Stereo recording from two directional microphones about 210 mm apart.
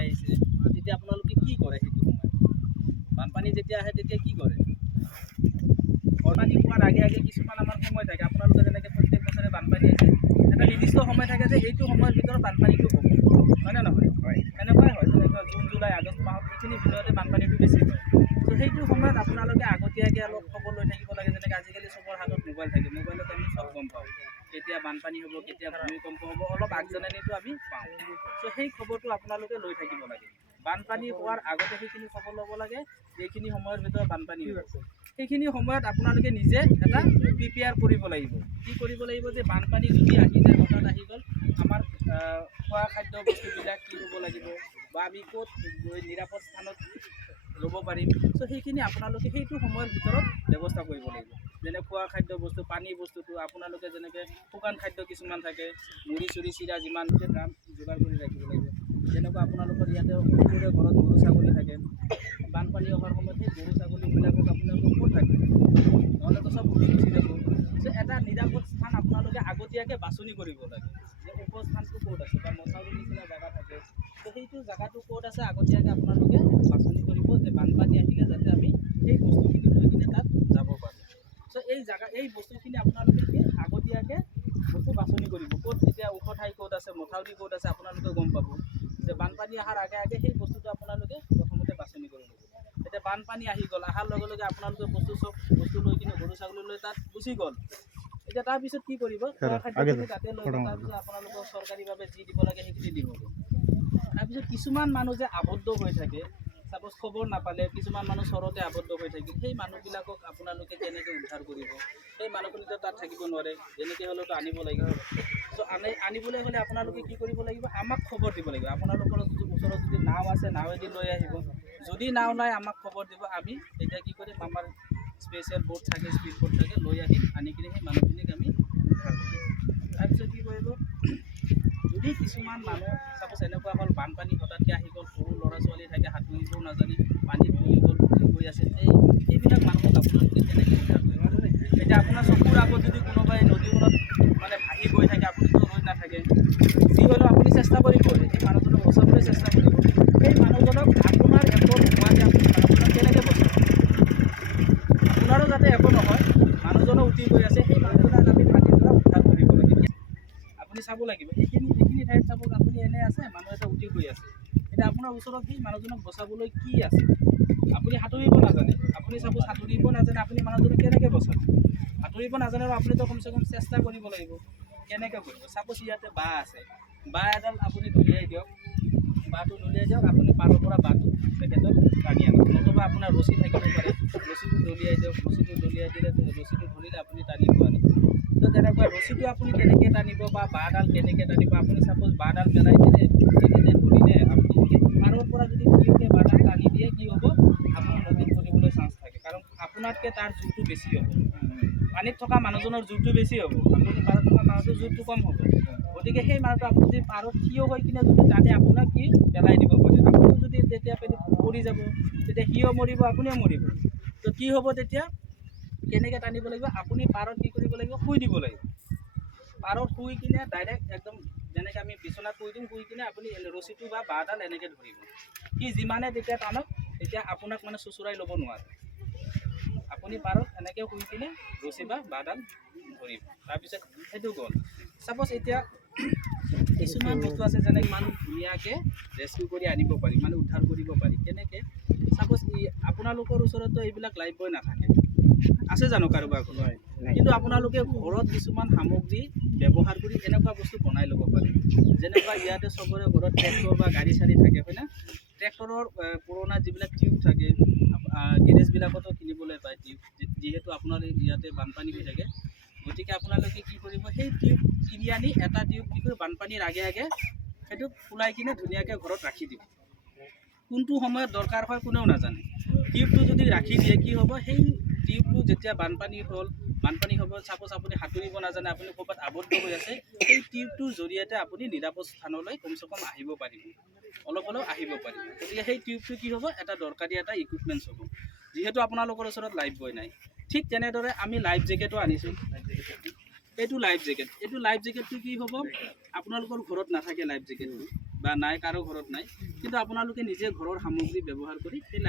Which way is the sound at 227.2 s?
5° right (ahead or behind).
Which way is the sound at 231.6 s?
Centre (ahead or behind).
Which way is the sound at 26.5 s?
5° left (ahead or behind).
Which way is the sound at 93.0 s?
5° left (ahead or behind).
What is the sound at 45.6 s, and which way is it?
Speech, 50° left (ahead or behind).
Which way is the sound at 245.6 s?
5° right (ahead or behind).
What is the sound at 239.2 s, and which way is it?
Speech, 5° right (ahead or behind).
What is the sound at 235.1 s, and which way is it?
Speech, 5° right (ahead or behind).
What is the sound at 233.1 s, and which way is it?
Speech, centre (ahead or behind).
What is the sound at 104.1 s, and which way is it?
Speech, 15° left (ahead or behind).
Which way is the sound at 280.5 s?
Centre (ahead or behind).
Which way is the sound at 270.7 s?
Centre (ahead or behind).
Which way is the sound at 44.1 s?
40° left (ahead or behind).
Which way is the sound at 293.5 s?
Centre (ahead or behind).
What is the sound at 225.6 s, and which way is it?
Speech, 5° right (ahead or behind).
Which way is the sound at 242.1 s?
10° right (ahead or behind).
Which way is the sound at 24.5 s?
5° left (ahead or behind).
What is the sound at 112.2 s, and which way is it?
Speech, 25° left (ahead or behind).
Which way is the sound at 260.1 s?
10° right (ahead or behind).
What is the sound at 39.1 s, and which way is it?
Speech, 15° right (ahead or behind).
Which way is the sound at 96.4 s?
5° left (ahead or behind).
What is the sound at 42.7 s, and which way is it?
Speech, 20° left (ahead or behind).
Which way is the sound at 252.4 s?
5° right (ahead or behind).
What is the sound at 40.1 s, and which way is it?
Speech, 40° right (ahead or behind).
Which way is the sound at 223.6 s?
Centre (ahead or behind).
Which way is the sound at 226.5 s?
45° right (ahead or behind).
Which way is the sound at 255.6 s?
5° right (ahead or behind).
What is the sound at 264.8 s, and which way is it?
Speech, 5° right (ahead or behind).